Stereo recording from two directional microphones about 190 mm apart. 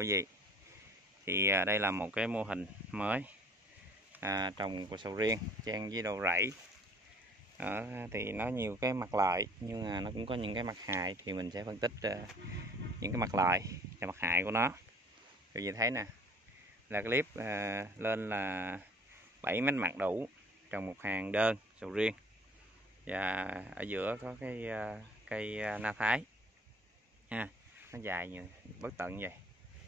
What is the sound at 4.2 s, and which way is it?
Speech, 20° right (ahead or behind).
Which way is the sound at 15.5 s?
15° right (ahead or behind).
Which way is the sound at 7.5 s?
10° right (ahead or behind).